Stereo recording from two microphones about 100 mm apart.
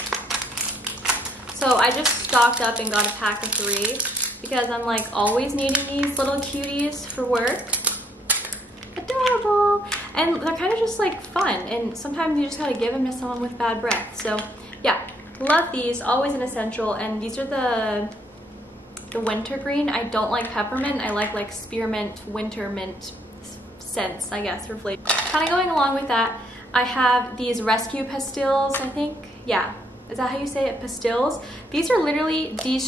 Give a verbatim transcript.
So I just stocked up and got a pack of three because I'm like always needing these little cuties for work. Adorable. And they're kind of just like fun, and sometimes you just gotta give them to someone with bad breath. So yeah, love these, always an essential. And these are the the wintergreen. I don't like peppermint, I like like spearmint, winter mint scents, I guess, or flavor. Kind of going along with that, I have these rescue pastilles, I think. Yeah, is that how you say it? Pastilles. These are literally these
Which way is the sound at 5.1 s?
Centre (ahead or behind).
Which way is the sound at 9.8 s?
5° left (ahead or behind).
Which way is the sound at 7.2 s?
10° right (ahead or behind).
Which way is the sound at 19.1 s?
15° left (ahead or behind).